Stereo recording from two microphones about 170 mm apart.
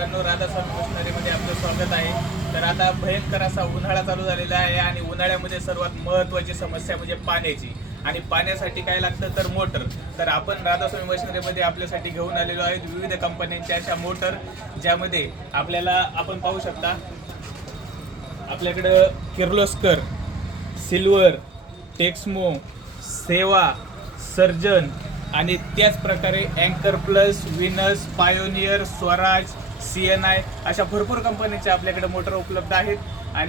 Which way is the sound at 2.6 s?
20° right (ahead or behind).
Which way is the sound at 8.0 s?
15° right (ahead or behind).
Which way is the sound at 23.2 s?
20° right (ahead or behind).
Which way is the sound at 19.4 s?
35° right (ahead or behind).